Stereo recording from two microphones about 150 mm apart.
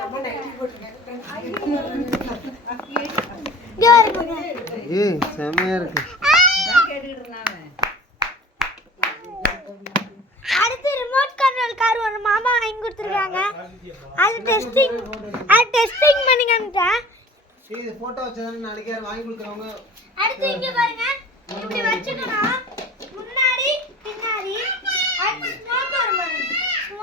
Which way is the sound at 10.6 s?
15° left (ahead or behind).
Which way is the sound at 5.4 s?
5° left (ahead or behind).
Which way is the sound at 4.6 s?
25° left (ahead or behind).